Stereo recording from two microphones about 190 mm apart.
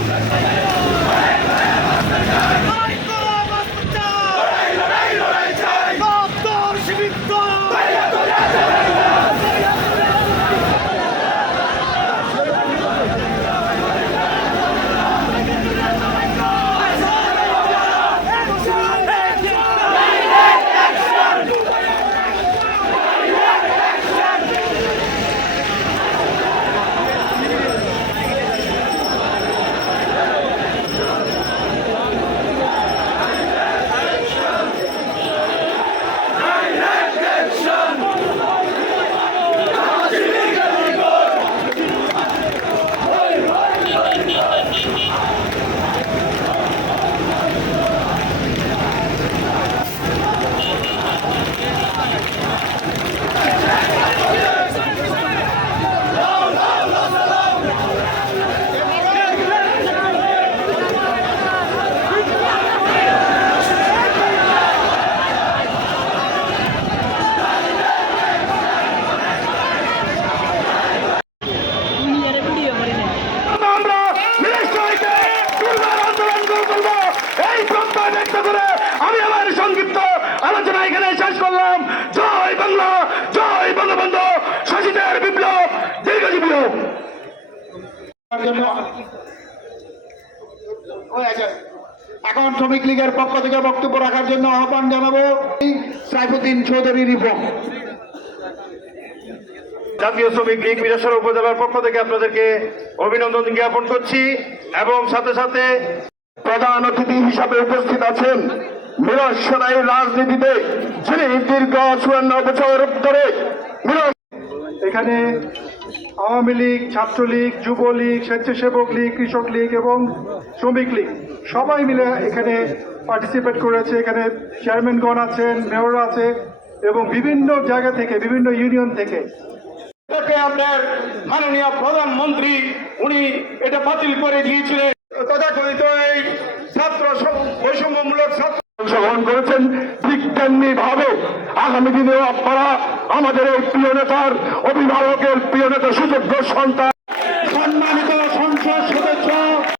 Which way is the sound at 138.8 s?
5° right (ahead or behind).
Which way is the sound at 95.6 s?
55° left (ahead or behind).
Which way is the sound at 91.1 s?
35° left (ahead or behind).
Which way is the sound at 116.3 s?
Centre (ahead or behind).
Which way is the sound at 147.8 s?
45° right (ahead or behind).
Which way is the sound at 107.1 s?
Centre (ahead or behind).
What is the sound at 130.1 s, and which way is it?
A man's voice, 30° left (ahead or behind).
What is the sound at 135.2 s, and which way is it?
A man's voice, 55° left (ahead or behind).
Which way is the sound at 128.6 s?
Centre (ahead or behind).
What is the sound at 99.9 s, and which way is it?
A man's voice, 5° right (ahead or behind).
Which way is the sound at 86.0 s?
Centre (ahead or behind).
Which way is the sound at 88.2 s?
35° left (ahead or behind).